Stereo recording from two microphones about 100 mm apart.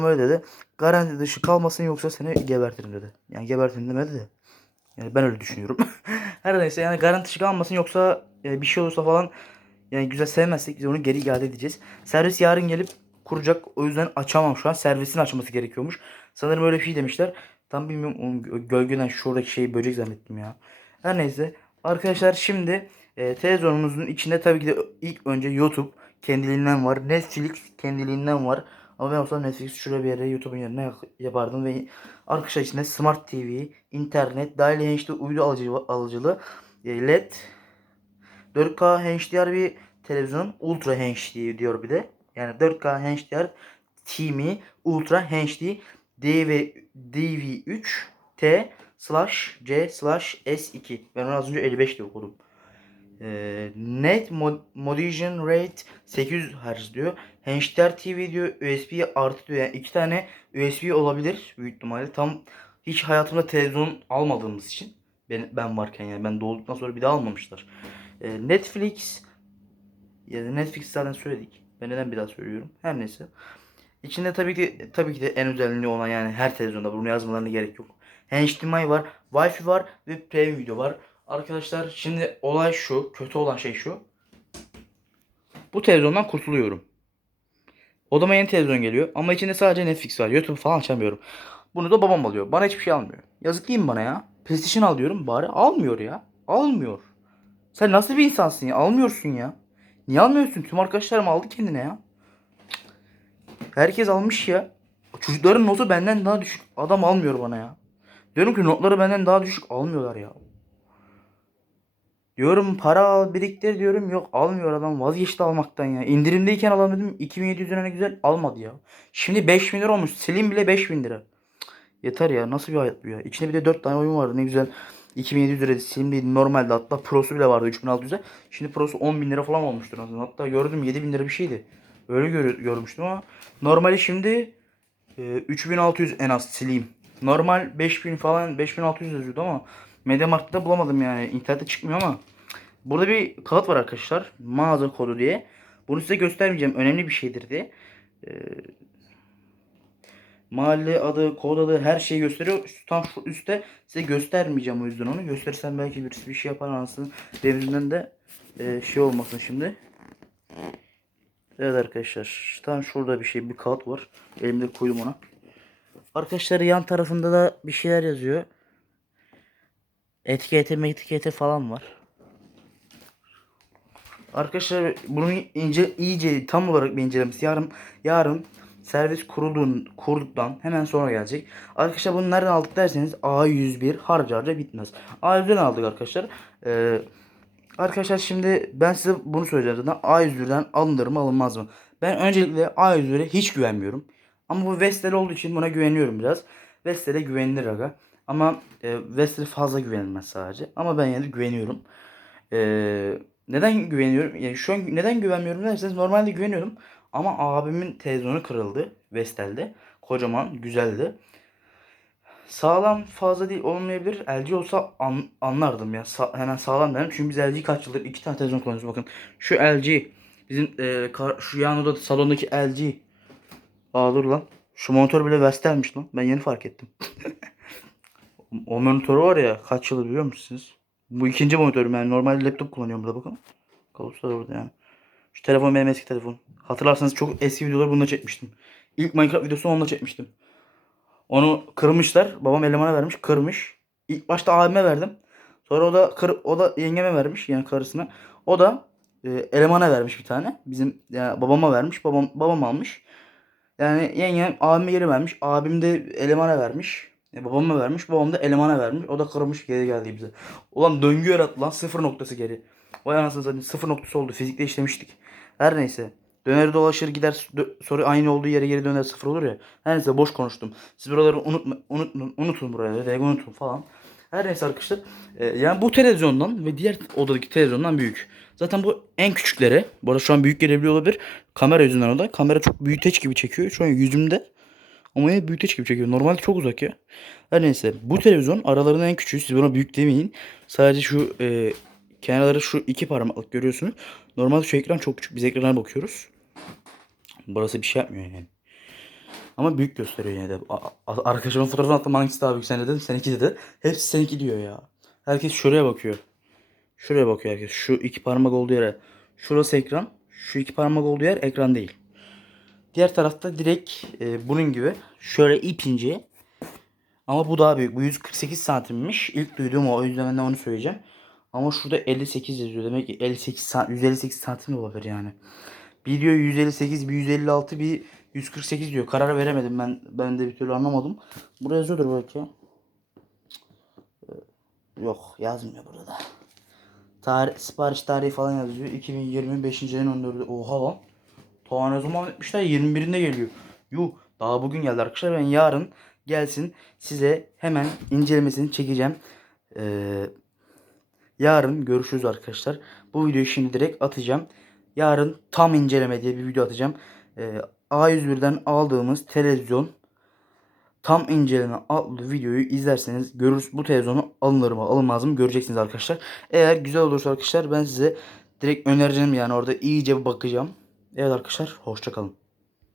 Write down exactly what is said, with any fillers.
Öyle dedi. Garanti dışı kalmasın yoksa seni gebertirim dedi. Yani gebertirim demedi de. Yani ben öyle düşünüyorum. Her neyse yani garanti dışı kalmasın yoksa e, bir şey olursa falan yani güzel sevmezsek biz onu geri iade edeceğiz. Servis yarın gelip kuracak. O yüzden açamam şu an. Servisin açması gerekiyormuş. Sanırım öyle bir şey demişler. Tam bilmiyorum. Onun gölgeden şuradaki şeyi böcek zannettim ya. Her neyse. Arkadaşlar şimdi e, televizyonumuzun içinde tabii ki de ilk önce YouTube kendiliğinden var. Netflix kendiliğinden var. Ama ben olsam Netflix şuraya bir yere YouTube'un yerine yapardım ve arkadaşlar içinde Smart T V, internet, dahil H D uydu alıcı, alıcılı, L E D, dört K H D R bir televizyon, Ultra H D diyor bir de. Yani dört K H D R, T M, Ultra H D, D V üç, T slash C slash S iki. Ben onu az önce elli beş diye okudum. Ee, Net mod Modulation Rate sekiz yüz hertz diyor. H D R T V diyor. U S B artı diyor. Yani iki tane U S B olabilir büyük ihtimalle. Tam hiç hayatımda televizyon almadığımız için ben, ben varken yani ben doğduktan sonra bir daha almamışlar. Ee, Netflix yani Netflix zaten söyledik. Ben neden bir daha söylüyorum? Her neyse. İçinde tabii ki tabii ki de en özelliği olan yani her televizyonda bunu yazmalarına gerek yok. H D M I var, Wi-Fi var ve Premium video var. Arkadaşlar şimdi olay şu, kötü olan şey şu. Bu televizyondan kurtuluyorum. Odama yeni televizyon geliyor ama içinde sadece Netflix var. YouTube falan açamıyorum. Bunu da babam alıyor. Bana hiçbir şey almıyor. Yazık değil mi bana ya? PlayStation al diyorum bari. Almıyor ya. Almıyor. Sen nasıl bir insansın ya? Almıyorsun ya. Niye almıyorsun? Tüm arkadaşlarım aldı kendine ya. Herkes almış ya. Çocukların notu benden daha düşük. Adam almıyor bana ya. Diyorum ki notları benden daha düşük. Almıyorlar ya. Diyorum para al biriktir diyorum. Yok almıyor adam. Vazgeçti almaktan ya. İndirimdeyken alamadım. iki bin yedi yüz lira ne güzel. Almadı ya. Şimdi beş bin lira olmuş. Slim bile beş bin lira. Cık, yeter ya. Nasıl bir hayat bu ya. İçinde bir de dört tane oyun vardı. Ne güzel. iki bin yedi yüz lira Slim değil. Normalde hatta Pro'su bile vardı. üç bin altı yüze. Şimdi Pro'su on bin lira falan olmuştur. Hatta gördüm yedi bin lira bir şeydi. Öyle gör görmüştüm ama. Normali şimdi e, üç bin altı yüz en az Slim. Normal beş bin falan beş bin altı yüz yazıyordu ama MediaMarkt'ta bulamadım yani. İnternette çıkmıyor ama. Burada bir kağıt var arkadaşlar. Mağaza kodu diye. Bunu size göstermeyeceğim. Önemli bir şeydir diye. Ee, mahalle adı, kod adı her şeyi gösteriyor. Tam şu üstte size göstermeyeceğim o yüzden onu. Gösterirsem belki birisi bir şey yapar anasını. Devrinden de e, şey olmasın şimdi. Evet arkadaşlar. Tam şurada bir şey bir kağıt var. Elimde koydum ona. Arkadaşlar yan tarafında da bir şeyler yazıyor. Etiketi etiketi falan var. Arkadaşlar bunu ince iyice tam olarak bir incelemesi yarın yarın servis kurulduğun kurduktan hemen sonra gelecek. Arkadaşlar bunu nereden aldık derseniz A yüz bir harca harca bitmez. A yüzden aldık arkadaşlar. Ee, arkadaşlar şimdi ben size bunu söyleyeceğim zaten. A yüz birden alınır mı alınmaz mı? Ben öncelikle A yüz bire hiç güvenmiyorum. Ama bu Vestel olduğu için buna güveniyorum biraz. Vestel'e güvenilir aga. Ama e, Vestel'e fazla güvenilmez sadece. Ama ben yine de güveniyorum. Ee, neden güveniyorum? Yani şu an neden güvenmiyorum derseniz normalde güveniyordum. Ama abimin televizyonu kırıldı Vestel'de. Kocaman, güzeldi. Sağlam fazla değil olmayabilir. L G olsa an, anlardım ya. Sa- hemen sağlam derim. Çünkü biz L G kaç yıldır iki tane televizyon kullanıyoruz. Bakın şu L G. Bizim e, kar, şu yan odada salondaki L G. Aa dur lan. Şu monitör bile Vestel'miş lan. Ben yeni fark ettim. O monitörü var ya kaç yıldır biliyor musunuz? Bu ikinci monitörüm yani. Normalde laptop kullanıyorum burada bakın. Kalıplar orada yani. Şu telefon benim eski telefon. Hatırlarsanız çok eski videoları bununla çekmiştim. İlk Minecraft videosunu onunla çekmiştim. Onu kırmışlar. Babam elemana vermiş. Kırmış. İlk başta abime verdim. Sonra o da kır, o da yengeme vermiş. Yani karısına. O da e, elemana vermiş bir tane. Bizim yani babama vermiş. Babam babam almış. Yani yengem abime geri vermiş. Abim de elemana vermiş. Yani babama vermiş. Babam da elemana vermiş. O da kırmış geri geldi bize. Ulan döngü yarattı lan. Sıfır noktası geri. Vay anasını zaten sıfır noktası oldu. Fizikte işlemiştik. Her neyse. Döner dolaşır gider sonra aynı olduğu yere geri döner sıfır olur ya. Her neyse boş konuştum. Siz buraları unutma, unutun, unutun buraya. Unutun falan. Her neyse arkadaşlar. E, yani bu televizyondan ve diğer odadaki televizyondan büyük. Zaten bu en küçükleri. Bu arada şu an büyük gelebiliyor olabilir. Kamera yüzünden o da. Kamera çok büyüteç gibi çekiyor. Şu an yüzümde. Ama yine büyüteç gibi çekiyor. Normalde çok uzak ya. Her neyse. Bu televizyon aralarının en küçüğü. Siz buna büyük demeyin. Sadece şu e, kenarları şu iki parmaklık görüyorsunuz. Normalde şu ekran çok küçük. Biz ekrana bakıyoruz. Burası bir şey yapmıyor yani. Ama büyük gösteriyor yine de. Arkadaşımın fotoğrafını attım. Hangisi daha büyük sene dedim. Seninki dedi. Hepsi seninki diyor ya. Herkes şuraya bakıyor. Şuraya bakıyor herkes. Şu iki parmak olduğu yere. Şurası ekran. Şu iki parmak olduğu yer ekran değil. Diğer tarafta direkt e, bunun gibi. Şöyle ip ince. Ama bu daha büyük. Bu yüz kırk sekiz santimmiş. İlk duyduğum o. O yüzden ben de onu söyleyeceğim. Ama şurada elli sekiz yazıyor. Demek ki elli sekiz, yüz elli sekiz santim olabilir yani. Bir diyor yüz elli sekiz, bir yüz elli altı, bir yüz kırk sekiz diyor. Karar veremedim ben. Ben de bir türlü anlamadım. Buraya yazıyordur belki. Yok yazmıyor burada. Tarih, sipariş tarihi falan yazıyor. iki bin yirmi beşinci ayın on dördü. Oha lan. Ta ne zaman etmişler? yirmi birinde geliyor. Yuh. Daha bugün geldi arkadaşlar. Ben yarın gelsin size hemen incelemesini çekeceğim. Ee, yarın görüşürüz arkadaşlar. Bu videoyu şimdi direkt atacağım. Yarın tam inceleme diye bir video atacağım. Ee, A yüz bir'den aldığımız televizyon tam inceleme adlı videoyu izlerseniz görürüz. Bu televizyonu alınır mı alınmaz mı göreceksiniz arkadaşlar. Eğer güzel olursa arkadaşlar ben size direkt önereceğim yani orada iyice bakacağım. Evet arkadaşlar hoşça kalın.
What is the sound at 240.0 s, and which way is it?
Speech, 45° left (ahead or behind).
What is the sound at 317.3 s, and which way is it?
Speech, 5° left (ahead or behind).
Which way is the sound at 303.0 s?
35° left (ahead or behind).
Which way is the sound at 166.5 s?
20° left (ahead or behind).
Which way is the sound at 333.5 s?
35° right (ahead or behind).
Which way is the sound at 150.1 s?
15° left (ahead or behind).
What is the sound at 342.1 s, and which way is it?
Speech, 15° left (ahead or behind).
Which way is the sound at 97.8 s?
15° left (ahead or behind).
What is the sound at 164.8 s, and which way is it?
Speech, centre (ahead or behind).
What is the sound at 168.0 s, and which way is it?
Speech, 5° left (ahead or behind).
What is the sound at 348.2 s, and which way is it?
Speech, 25° left (ahead or behind).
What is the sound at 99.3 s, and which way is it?
Speech, 20° left (ahead or behind).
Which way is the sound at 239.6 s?
20° left (ahead or behind).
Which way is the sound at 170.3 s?
25° left (ahead or behind).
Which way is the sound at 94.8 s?
15° left (ahead or behind).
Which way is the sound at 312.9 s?
10° left (ahead or behind).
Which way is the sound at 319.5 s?
45° left (ahead or behind).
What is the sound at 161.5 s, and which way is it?
Speech, 15° left (ahead or behind).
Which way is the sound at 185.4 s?
30° left (ahead or behind).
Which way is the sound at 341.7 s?
30° left (ahead or behind).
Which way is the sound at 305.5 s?
10° left (ahead or behind).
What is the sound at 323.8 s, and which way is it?
Speech, 30° left (ahead or behind).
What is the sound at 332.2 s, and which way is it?
Speech, 35° right (ahead or behind).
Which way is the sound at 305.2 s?
25° left (ahead or behind).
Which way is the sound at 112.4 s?
35° left (ahead or behind).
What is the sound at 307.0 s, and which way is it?
Speech, 25° left (ahead or behind).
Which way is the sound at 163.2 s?
15° left (ahead or behind).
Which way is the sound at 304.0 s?
50° left (ahead or behind).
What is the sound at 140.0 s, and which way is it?
Speech, 25° left (ahead or behind).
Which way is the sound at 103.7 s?
25° left (ahead or behind).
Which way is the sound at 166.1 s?
Centre (ahead or behind).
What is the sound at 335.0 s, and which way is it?
Speech, 35° right (ahead or behind).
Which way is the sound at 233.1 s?
Centre (ahead or behind).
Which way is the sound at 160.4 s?
15° left (ahead or behind).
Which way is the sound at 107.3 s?
5° left (ahead or behind).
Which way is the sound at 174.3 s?
15° left (ahead or behind).